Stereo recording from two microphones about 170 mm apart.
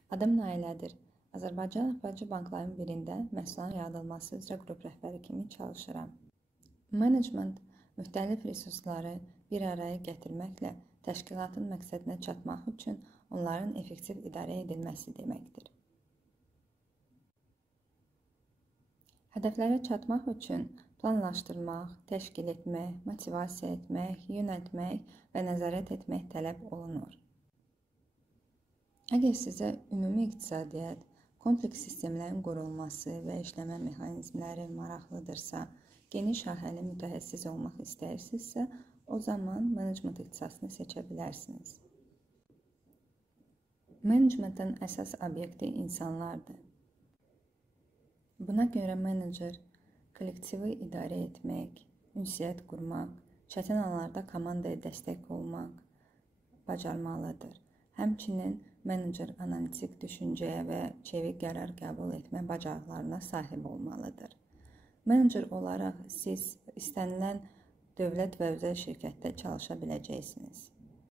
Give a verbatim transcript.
Adım Nailədir. Azərbaycan aparıcı bankların birində məhsulların yaradılması üzrə qrup rəhbəri kimi çalışıram. Management müxtəlif resursları bir araya gətirməklə təşkilatın məqsədinə çatmaq üçün onların effektiv idarə edilməsi deməkdir. Hədəflərə çatmaq üçün planlaşdırmaq, təşkil etmək, motivasiya etmək, yönəltmək və nəzarət etmək tələb olunur. Əgər sizə ümumi iqtisadiyyat, kompleks sistemlərin qurulması və işləmə mexanizmləri maraqlıdırsa, geniş sahəli mütəxəssis olmaq istəyirsinizsə, o zaman menecment ixtisasını seçə bilərsiniz. Menecmentin əsas obyekti insanlardır. Buna görə menecer kollektivi idarə etmək, ünsiyyət qurmaq, çətin anlarda komandaya dəstək olmaq bacarmalıdır. Həmçinin menecer analitik düşüncəyə və çevik qərar qəbul etmə bacarıqlarına sahib olmalıdır. Menecer olaraq siz istənilən dövlət və özəl şirkətdə çalışa biləcəksiniz.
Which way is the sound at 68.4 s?
45° right (ahead or behind).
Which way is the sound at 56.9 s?
50° right (ahead or behind).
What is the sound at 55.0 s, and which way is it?
Speech, 45° right (ahead or behind).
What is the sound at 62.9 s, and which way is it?
A woman's voice, 10° left (ahead or behind).